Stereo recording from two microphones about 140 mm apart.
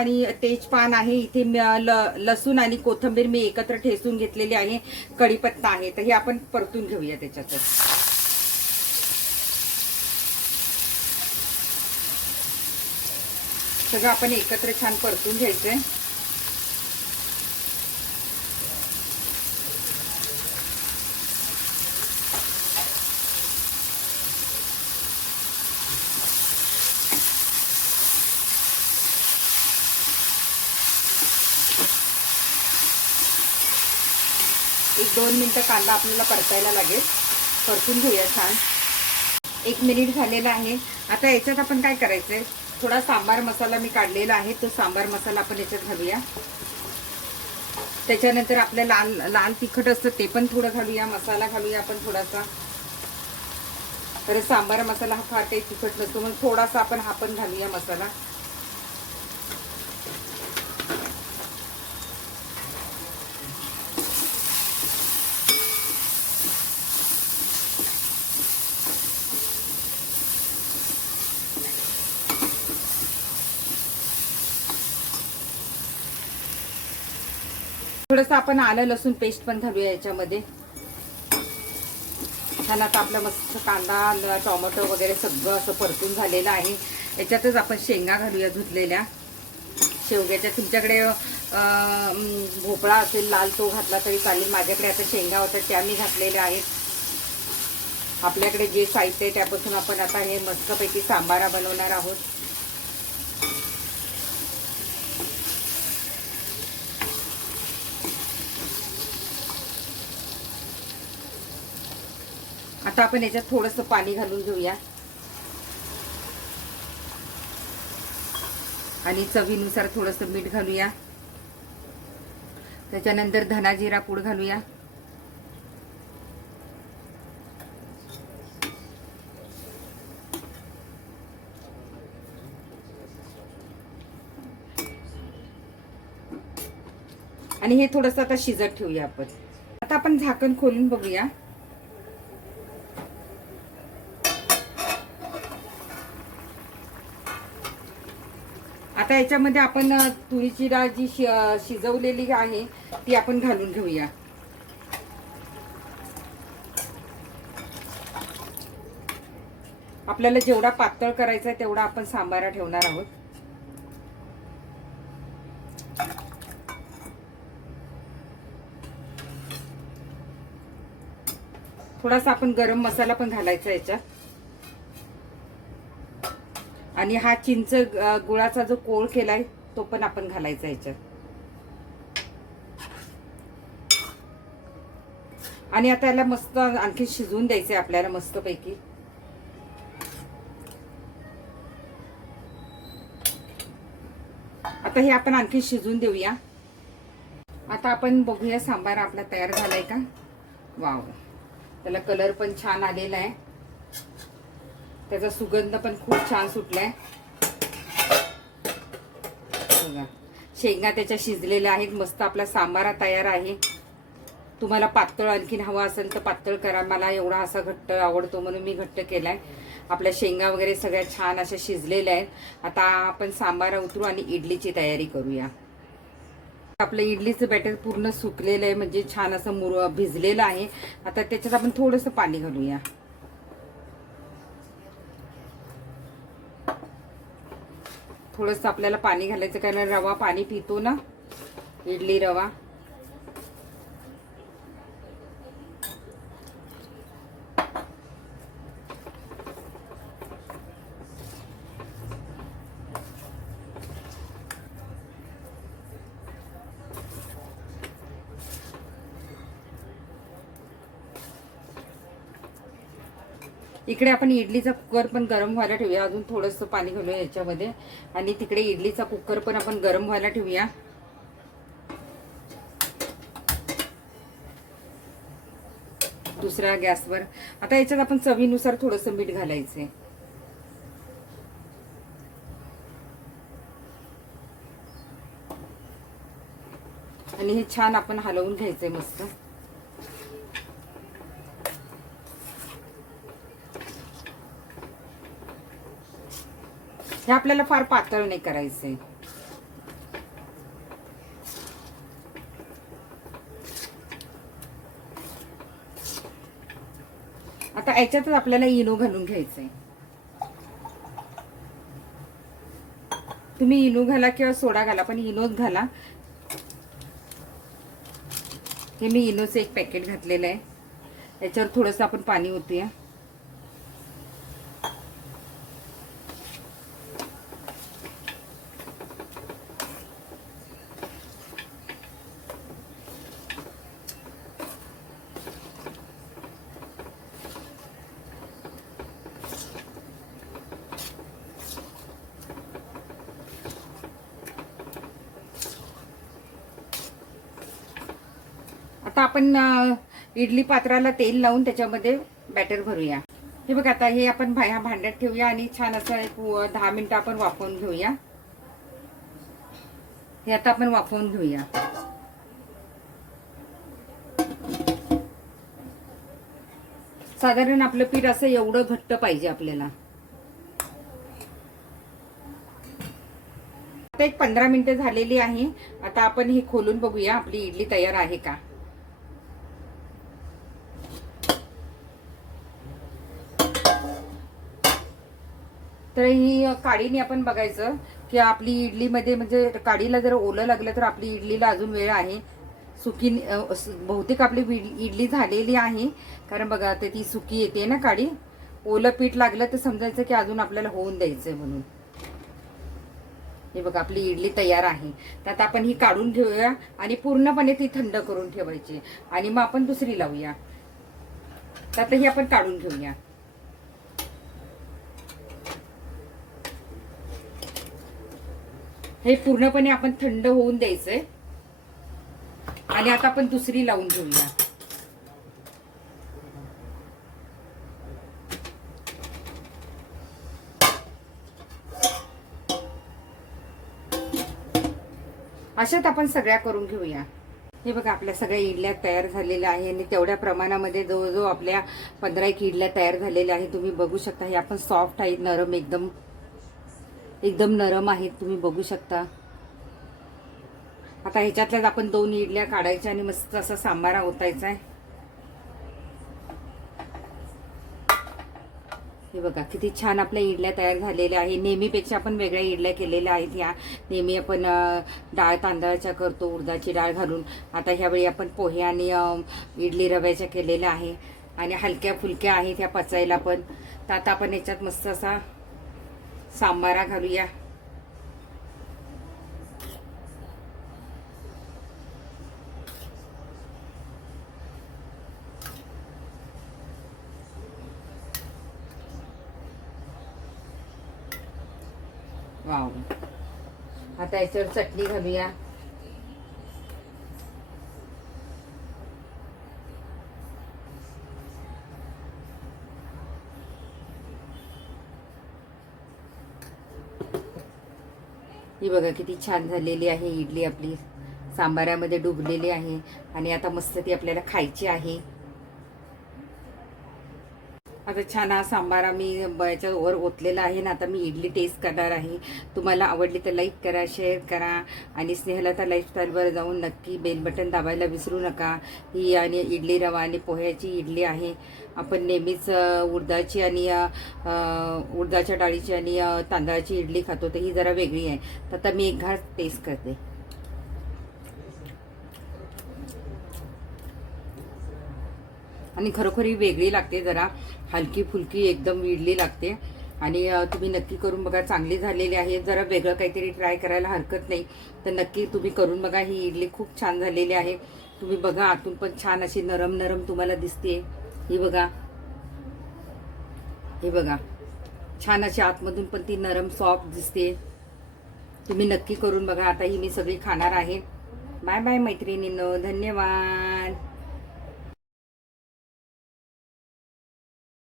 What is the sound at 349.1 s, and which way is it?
A woman's voice, 40° right (ahead or behind).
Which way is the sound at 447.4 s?
35° right (ahead or behind).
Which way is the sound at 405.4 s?
55° right (ahead or behind).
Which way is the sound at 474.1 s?
65° right (ahead or behind).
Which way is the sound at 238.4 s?
40° right (ahead or behind).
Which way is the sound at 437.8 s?
40° right (ahead or behind).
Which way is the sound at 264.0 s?
60° right (ahead or behind).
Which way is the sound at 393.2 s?
25° right (ahead or behind).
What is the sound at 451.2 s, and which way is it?
A woman's voice, 35° right (ahead or behind).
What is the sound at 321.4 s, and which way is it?
A woman's voice, 55° right (ahead or behind).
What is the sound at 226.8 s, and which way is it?
A woman's voice, 45° right (ahead or behind).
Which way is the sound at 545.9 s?
40° right (ahead or behind).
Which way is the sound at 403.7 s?
30° right (ahead or behind).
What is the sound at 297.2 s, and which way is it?
Speech, 40° right (ahead or behind).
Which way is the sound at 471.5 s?
60° right (ahead or behind).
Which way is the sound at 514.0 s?
45° right (ahead or behind).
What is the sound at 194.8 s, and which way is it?
Speech, 55° right (ahead or behind).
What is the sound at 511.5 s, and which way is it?
A woman's voice, 30° right (ahead or behind).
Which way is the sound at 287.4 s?
45° right (ahead or behind).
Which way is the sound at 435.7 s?
35° right (ahead or behind).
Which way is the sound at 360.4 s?
70° right (ahead or behind).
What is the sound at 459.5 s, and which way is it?
A woman's voice, 35° right (ahead or behind).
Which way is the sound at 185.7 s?
50° right (ahead or behind).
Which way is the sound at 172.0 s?
55° right (ahead or behind).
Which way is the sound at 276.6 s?
60° right (ahead or behind).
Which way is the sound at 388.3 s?
35° right (ahead or behind).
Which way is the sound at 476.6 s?
60° right (ahead or behind).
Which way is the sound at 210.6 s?
55° right (ahead or behind).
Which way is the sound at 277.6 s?
90° right.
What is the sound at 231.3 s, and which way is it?
A woman's voice, 45° right (ahead or behind).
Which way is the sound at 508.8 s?
40° right (ahead or behind).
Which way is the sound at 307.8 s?
50° right (ahead or behind).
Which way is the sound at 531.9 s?
40° right (ahead or behind).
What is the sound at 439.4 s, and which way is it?
A woman's voice, 35° right (ahead or behind).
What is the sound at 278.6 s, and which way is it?
Speech, 45° right (ahead or behind).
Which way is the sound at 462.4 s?
45° right (ahead or behind).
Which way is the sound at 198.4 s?
70° right (ahead or behind).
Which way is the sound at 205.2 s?
50° right (ahead or behind).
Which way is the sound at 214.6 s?
50° right (ahead or behind).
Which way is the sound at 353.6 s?
55° right (ahead or behind).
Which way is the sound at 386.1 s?
35° right (ahead or behind).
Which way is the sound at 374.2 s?
40° right (ahead or behind).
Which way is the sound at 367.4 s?
60° right (ahead or behind).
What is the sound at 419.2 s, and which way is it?
A woman's voice, 45° right (ahead or behind).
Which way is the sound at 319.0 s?
70° right (ahead or behind).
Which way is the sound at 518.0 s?
55° right (ahead or behind).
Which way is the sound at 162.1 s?
50° right (ahead or behind).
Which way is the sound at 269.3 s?
40° right (ahead or behind).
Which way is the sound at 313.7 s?
90° right.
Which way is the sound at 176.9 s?
70° right (ahead or behind).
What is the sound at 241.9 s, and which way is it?
A woman's voice, 45° right (ahead or behind).